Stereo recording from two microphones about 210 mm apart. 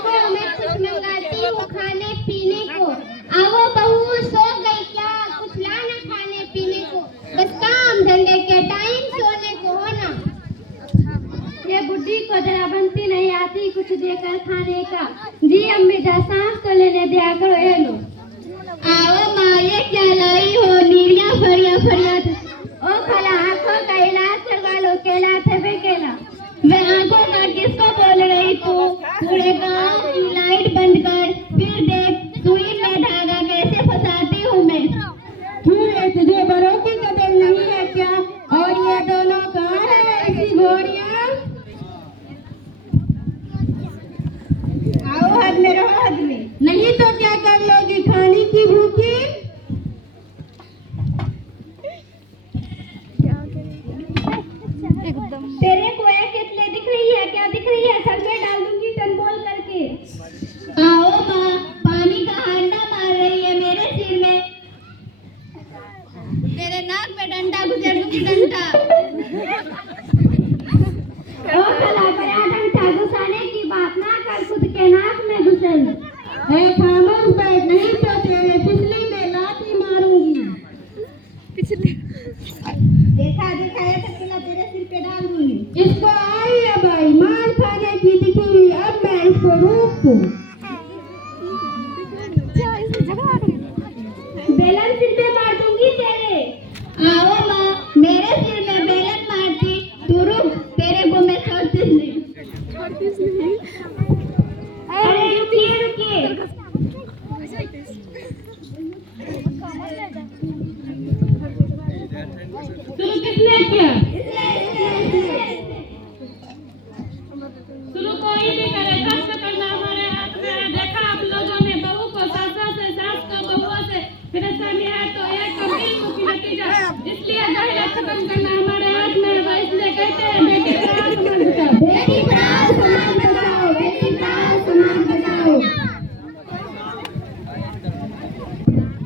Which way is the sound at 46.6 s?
45° left (ahead or behind).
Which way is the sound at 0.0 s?
40° left (ahead or behind).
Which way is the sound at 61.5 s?
35° left (ahead or behind).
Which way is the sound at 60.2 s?
35° left (ahead or behind).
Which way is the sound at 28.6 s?
20° left (ahead or behind).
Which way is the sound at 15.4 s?
45° left (ahead or behind).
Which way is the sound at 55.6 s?
45° left (ahead or behind).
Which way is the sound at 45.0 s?
45° left (ahead or behind).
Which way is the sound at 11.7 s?
50° left (ahead or behind).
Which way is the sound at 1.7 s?
45° left (ahead or behind).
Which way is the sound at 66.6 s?
Centre (ahead or behind).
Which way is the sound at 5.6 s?
45° left (ahead or behind).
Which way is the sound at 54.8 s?
35° right (ahead or behind).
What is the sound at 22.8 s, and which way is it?
Chatter, 50° left (ahead or behind).